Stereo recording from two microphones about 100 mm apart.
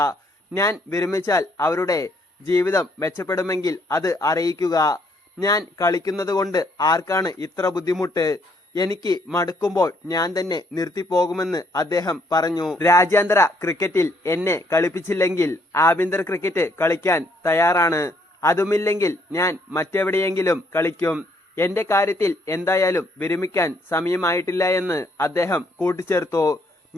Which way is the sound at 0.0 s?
30° left (ahead or behind).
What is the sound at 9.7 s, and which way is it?
A man's voice, 40° left (ahead or behind).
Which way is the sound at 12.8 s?
30° left (ahead or behind).